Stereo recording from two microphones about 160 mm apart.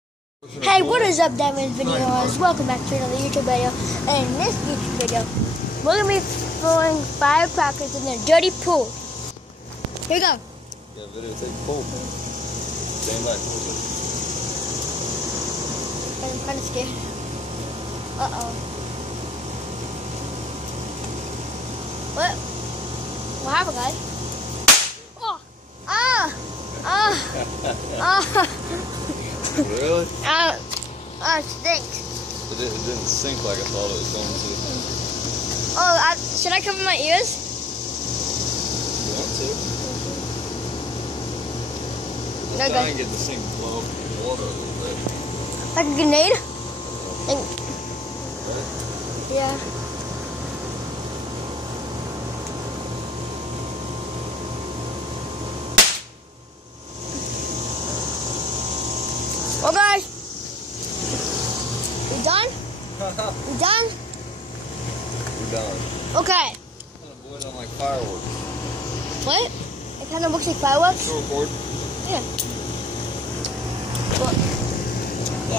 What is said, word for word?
Hey, what is up, Diamond Videos? Welcome back to another YouTube video. And in this YouTube video, we're going to be throwing firecrackers in the dirty pool. Here we go. Yeah, videotape pool. Stand back. I'm kind of scared. Uh-oh. What? What happened, guys? Oh! Ah! Ah! Ah! Really? Uh, oh, it stinks. It, it didn't sink like I thought it was going to. Oh, I, should I cover my ears? You want to? We'll okay. Try and get the sink to blow up in the water a little bit. Like a grenade? And, right. Yeah. Well, guys, we done? We done? We're done. Okay. It kind of boils on like fireworks. What? It kind of looks like fireworks? Still record? Yeah. Well,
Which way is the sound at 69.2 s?
40° right (ahead or behind).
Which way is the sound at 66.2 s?
25° right (ahead or behind).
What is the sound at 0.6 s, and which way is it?
A woman's voice, centre (ahead or behind).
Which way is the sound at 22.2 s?
10° right (ahead or behind).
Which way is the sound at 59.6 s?
Centre (ahead or behind).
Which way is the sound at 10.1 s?
70° left (ahead or behind).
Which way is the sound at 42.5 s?
10° right (ahead or behind).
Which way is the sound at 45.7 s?
10° left (ahead or behind).